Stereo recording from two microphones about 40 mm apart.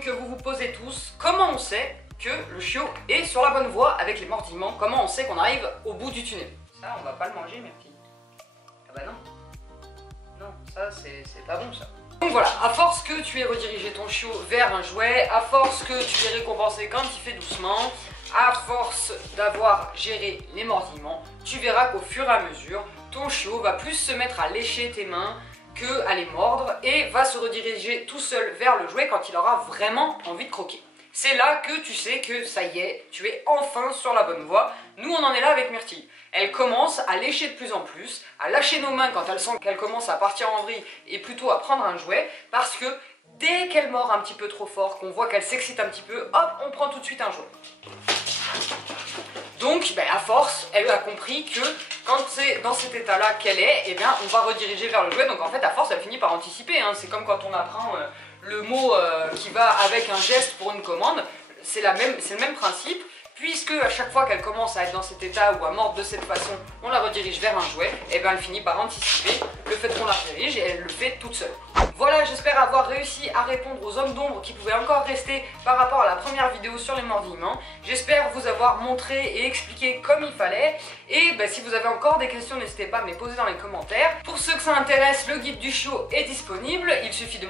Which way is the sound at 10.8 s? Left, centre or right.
Centre.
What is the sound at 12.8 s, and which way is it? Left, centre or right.
Speech, centre.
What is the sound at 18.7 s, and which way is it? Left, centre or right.
Speech, centre.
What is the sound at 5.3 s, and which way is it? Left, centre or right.
Speech, centre.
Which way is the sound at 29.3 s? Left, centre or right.
Centre.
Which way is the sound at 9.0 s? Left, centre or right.
Centre.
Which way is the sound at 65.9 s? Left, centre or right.
Centre.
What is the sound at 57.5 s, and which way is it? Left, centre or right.
Speech, centre.